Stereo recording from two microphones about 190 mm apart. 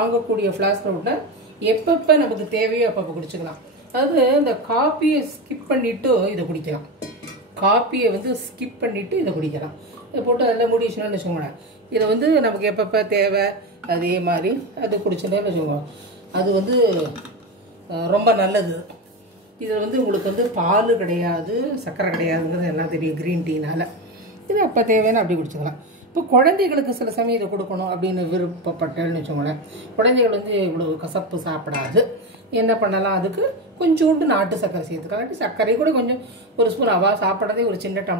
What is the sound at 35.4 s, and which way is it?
A woman's voice, 65° right (ahead or behind).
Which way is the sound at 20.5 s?
40° right (ahead or behind).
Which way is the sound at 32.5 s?
70° right (ahead or behind).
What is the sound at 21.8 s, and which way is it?
A woman's voice, 55° right (ahead or behind).